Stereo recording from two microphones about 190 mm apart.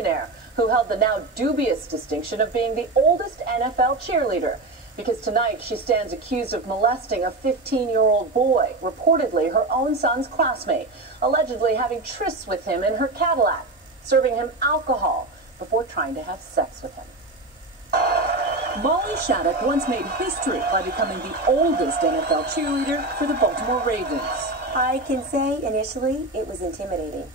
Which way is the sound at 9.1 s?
55° right (ahead or behind).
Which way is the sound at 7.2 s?
55° right (ahead or behind).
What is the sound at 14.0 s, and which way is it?
Speech, 55° right (ahead or behind).